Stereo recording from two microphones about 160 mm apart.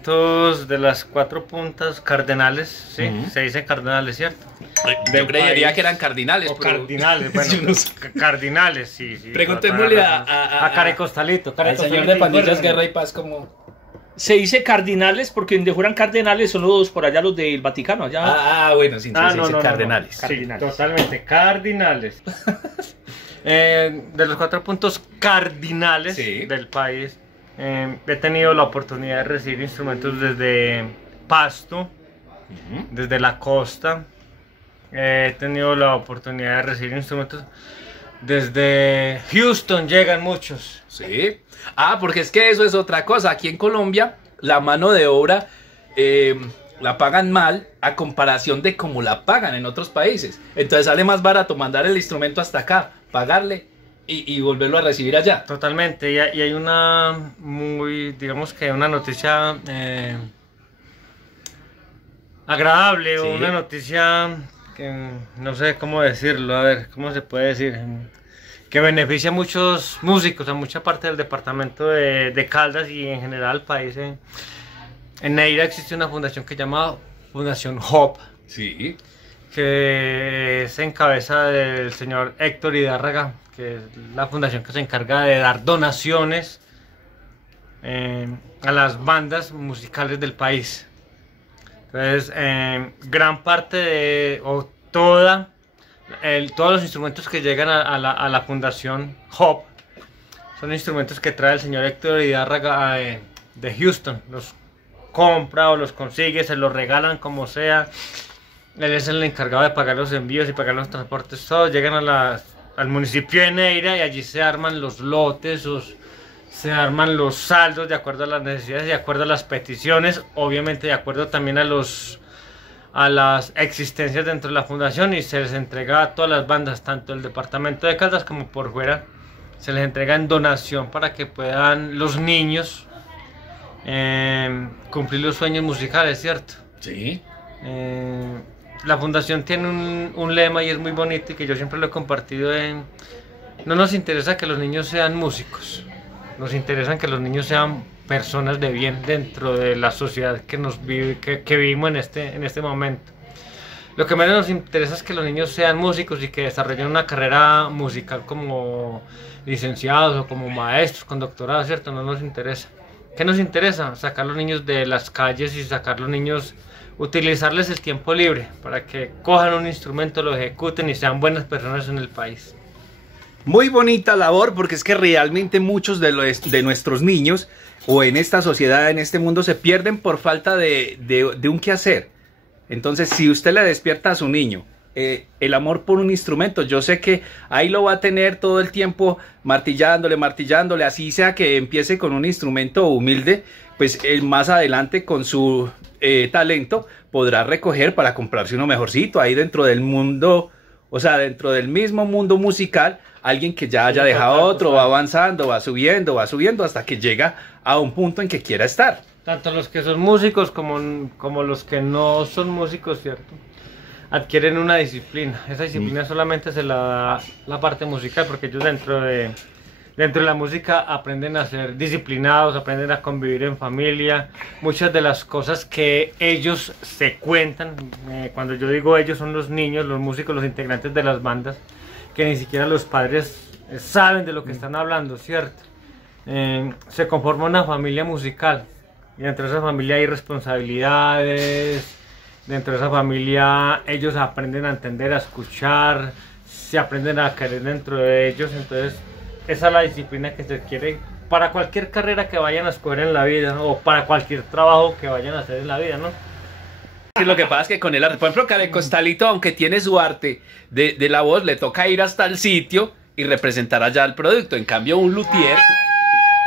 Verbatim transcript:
de las cuatro puntas cardenales, sí, uh-huh. se dice cardenales, ¿cierto? Yo creería que eran cardinales. O pero... cardinales, bueno, no sé. Cardinales, sí, sí. Preguntémosle a, a, a, a Carecostalito, al señor de Pandillas, Guerra y Paz, como... Se dice cardinales porque donde juran cardenales son los por allá los del Vaticano, allá. Ah, ah bueno, sí, ah, se no, dice no, cardenales. No, no. Cardinales. Sí, totalmente, cardinales. eh, de los cuatro puntos cardinales sí. del país, eh, he tenido la oportunidad de recibir instrumentos desde Pasto, uh-huh. desde la costa. Eh, he tenido la oportunidad de recibir instrumentos desde Houston, llegan muchos. Sí. Ah, porque es que eso es otra cosa. Aquí en Colombia la mano de obra eh, la pagan mal a comparación de cómo la pagan en otros países. Entonces sale más barato mandar el instrumento hasta acá, pagarle y, y volverlo a recibir allá. Totalmente. Y, y hay una muy, digamos que una noticia eh, agradable, sí. o una noticia que no sé cómo decirlo. A ver, ¿cómo se puede decir? Que beneficia a muchos músicos, a mucha parte del departamento de, de Caldas y en general el país. En, en Neira existe una fundación que se llama Fundación Hope, sí. que se encabeza del señor Héctor Hidárraga, que es la fundación que se encarga de dar donaciones eh, a las bandas musicales del país. Entonces, eh, gran parte de, o toda... El, todos los instrumentos que llegan a, a, la, a la Fundación Hope son instrumentos que trae el señor Héctor Hidárraga de, de Houston. Los compra o los consigue, se los regalan como sea. Él es el encargado de pagar los envíos y pagar los transportes. Todos llegan a la, al municipio de Neira y allí se arman los lotes, los, se arman los saldos de acuerdo a las necesidades, de acuerdo a las peticiones, obviamente de acuerdo también a los... a las existencias dentro de la fundación, y se les entrega a todas las bandas, tanto el departamento de Caldas como por fuera, se les entrega en donación para que puedan los niños eh, cumplir los sueños musicales, ¿cierto? Sí. Eh, la fundación tiene un, un lema y es muy bonito y que yo siempre lo he compartido en... No nos interesa que los niños sean músicos, nos interesa que los niños sean personas de bien dentro de la sociedad que nos vive, que, que vivimos en este, en este momento. Lo que menos nos interesa es que los niños sean músicos y que desarrollen una carrera musical como licenciados o como maestros con doctorado, ¿cierto? No nos interesa. ¿Qué nos interesa? Sacar a los niños de las calles y sacar a los niños, utilizarles el tiempo libre para que cojan un instrumento, lo ejecuten y sean buenas personas en el país. Muy bonita labor, porque es que realmente muchos de, los, de nuestros niños o en esta sociedad, en este mundo, se pierden por falta de, de, de un quehacer. Entonces, si usted le despierta a su niño eh, el amor por un instrumento, yo sé que ahí lo va a tener todo el tiempo martillándole, martillándole, así sea que empiece con un instrumento humilde, pues él más adelante con su eh, talento podrá recoger para comprarse uno mejorcito ahí dentro del mundo, o sea, dentro del mismo mundo musical, alguien que ya haya dejado otro, va avanzando, va subiendo, va subiendo hasta que llega a un punto en que quiera estar. Tanto los que son músicos como, como los que no son músicos, ¿cierto? Adquieren una disciplina. Esa disciplina mm. solamente se la da la parte musical, porque ellos dentro de, dentro de la música aprenden a ser disciplinados, aprenden a convivir en familia. Muchas de las cosas que ellos se cuentan, eh, cuando yo digo ellos son los niños, los músicos, los integrantes de las bandas, que ni siquiera los padres saben de lo que están hablando, ¿cierto? Eh, se conforma una familia musical y dentro de esa familia hay responsabilidades, dentro de esa familia ellos aprenden a entender, a escuchar, se aprenden a querer dentro de ellos. Entonces esa es la disciplina que se quiere para cualquier carrera que vayan a escoger en la vida, ¿no? O para cualquier trabajo que vayan a hacer en la vida, ¿no? Sí, lo que pasa es que con el arte, por ejemplo, Carecostalito, aunque tiene su arte de, de la voz, le toca ir hasta el sitio y representar allá el producto. En cambio, un luthier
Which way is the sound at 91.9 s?
5° right (ahead or behind).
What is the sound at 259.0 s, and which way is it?
A man's voice, 10° left (ahead or behind).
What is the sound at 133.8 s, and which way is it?
Speech, centre (ahead or behind).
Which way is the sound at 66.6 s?
5° left (ahead or behind).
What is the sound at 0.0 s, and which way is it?
Speech, 5° left (ahead or behind).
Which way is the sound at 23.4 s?
35° right (ahead or behind).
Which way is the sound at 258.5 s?
25° right (ahead or behind).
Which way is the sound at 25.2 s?
10° left (ahead or behind).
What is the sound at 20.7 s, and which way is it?
Speech, 70° right (ahead or behind).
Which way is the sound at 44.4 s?
10° left (ahead or behind).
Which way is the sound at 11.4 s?
40° left (ahead or behind).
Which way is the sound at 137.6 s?
Centre (ahead or behind).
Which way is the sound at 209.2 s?
90° right.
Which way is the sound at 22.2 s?
30° left (ahead or behind).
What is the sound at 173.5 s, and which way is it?
Speech, 15° left (ahead or behind).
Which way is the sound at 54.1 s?
30° left (ahead or behind).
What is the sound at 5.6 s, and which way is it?
A man's voice, 5° left (ahead or behind).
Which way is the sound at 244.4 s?
10° left (ahead or behind).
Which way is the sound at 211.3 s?
20° right (ahead or behind).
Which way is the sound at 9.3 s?
55° left (ahead or behind).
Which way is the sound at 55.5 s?
5° right (ahead or behind).